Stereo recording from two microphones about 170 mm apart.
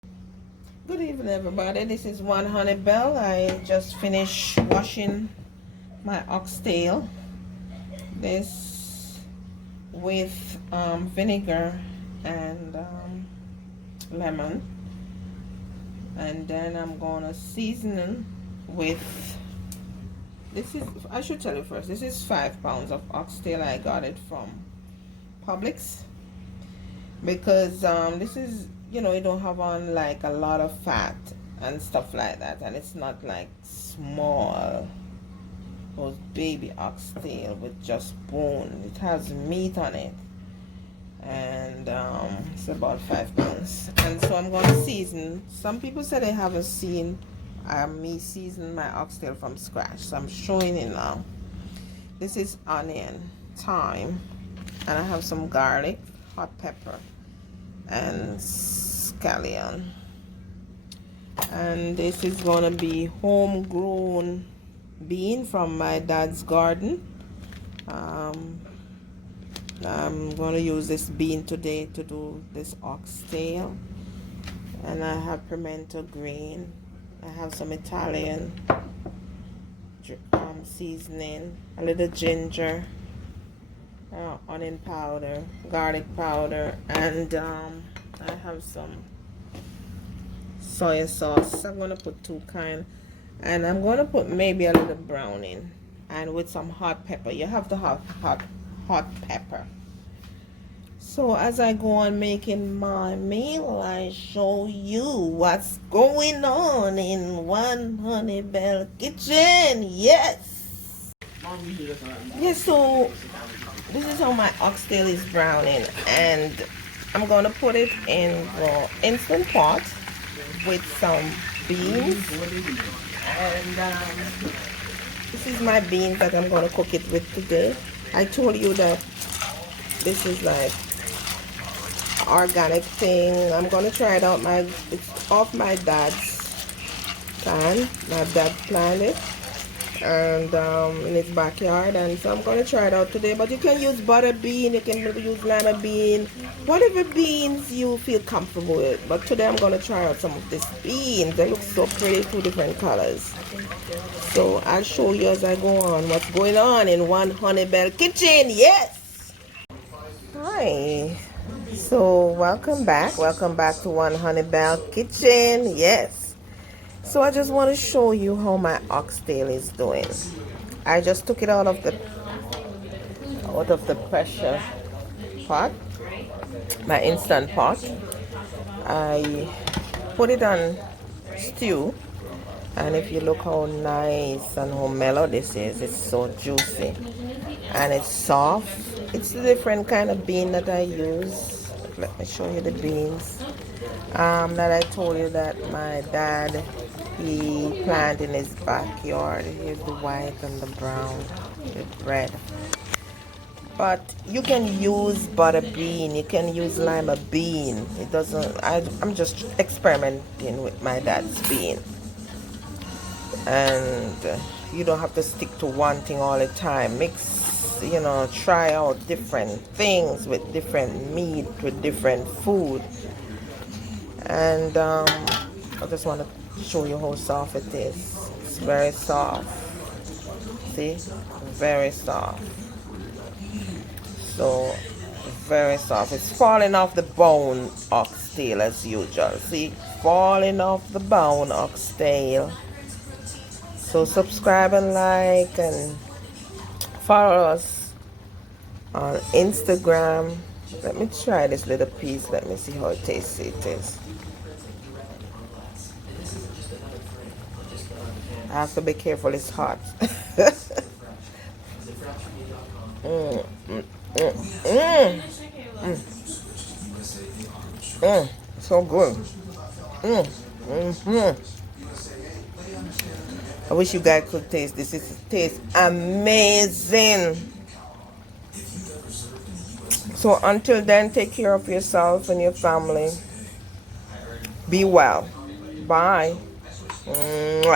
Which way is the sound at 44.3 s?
60° left (ahead or behind).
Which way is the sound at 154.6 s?
45° left (ahead or behind).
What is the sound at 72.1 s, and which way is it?
Speech, 30° left (ahead or behind).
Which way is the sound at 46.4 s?
55° left (ahead or behind).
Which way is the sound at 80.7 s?
25° left (ahead or behind).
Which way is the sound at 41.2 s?
50° left (ahead or behind).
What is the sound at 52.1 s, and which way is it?
Speech, 35° left (ahead or behind).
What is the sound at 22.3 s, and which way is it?
Speech, 60° left (ahead or behind).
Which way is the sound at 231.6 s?
5° left (ahead or behind).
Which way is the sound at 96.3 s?
40° left (ahead or behind).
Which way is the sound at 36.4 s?
55° left (ahead or behind).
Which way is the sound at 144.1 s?
55° left (ahead or behind).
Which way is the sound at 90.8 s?
30° left (ahead or behind).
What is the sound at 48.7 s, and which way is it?
Speech, 45° left (ahead or behind).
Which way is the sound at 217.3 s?
10° right (ahead or behind).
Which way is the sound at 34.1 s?
60° left (ahead or behind).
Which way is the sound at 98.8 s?
55° left (ahead or behind).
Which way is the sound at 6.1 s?
55° left (ahead or behind).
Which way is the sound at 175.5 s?
10° right (ahead or behind).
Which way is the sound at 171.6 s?
10° left (ahead or behind).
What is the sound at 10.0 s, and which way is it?
Speech, 55° left (ahead or behind).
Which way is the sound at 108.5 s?
65° left (ahead or behind).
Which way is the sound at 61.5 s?
40° left (ahead or behind).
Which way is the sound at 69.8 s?
35° left (ahead or behind).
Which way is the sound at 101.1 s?
55° left (ahead or behind).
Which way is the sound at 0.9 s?
45° left (ahead or behind).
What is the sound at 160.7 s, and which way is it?
Speech, 10° right (ahead or behind).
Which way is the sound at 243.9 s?
5° right (ahead or behind).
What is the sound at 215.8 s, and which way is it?
Speech, centre (ahead or behind).